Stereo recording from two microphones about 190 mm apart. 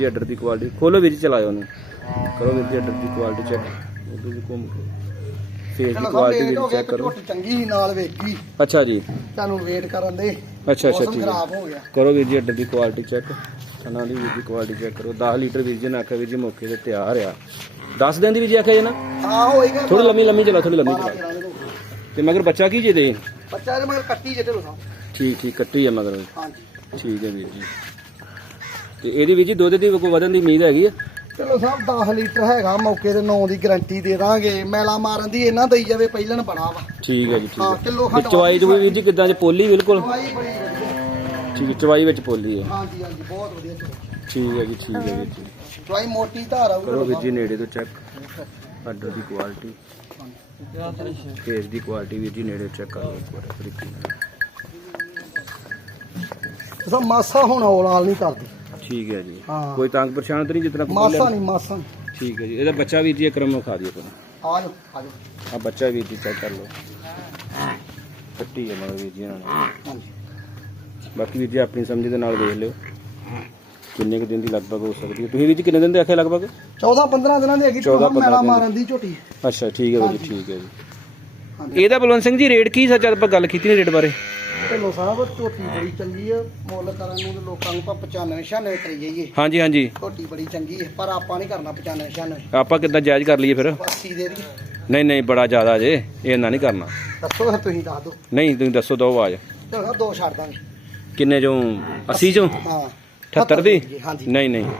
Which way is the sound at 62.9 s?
50° left (ahead or behind).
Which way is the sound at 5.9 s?
5° right (ahead or behind).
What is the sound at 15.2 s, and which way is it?
Speech, 20° right (ahead or behind).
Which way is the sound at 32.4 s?
20° right (ahead or behind).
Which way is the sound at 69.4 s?
50° left (ahead or behind).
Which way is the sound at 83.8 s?
5° left (ahead or behind).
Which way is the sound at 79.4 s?
15° left (ahead or behind).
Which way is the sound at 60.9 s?
35° right (ahead or behind).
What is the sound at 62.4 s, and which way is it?
Speech, 55° left (ahead or behind).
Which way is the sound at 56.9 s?
35° right (ahead or behind).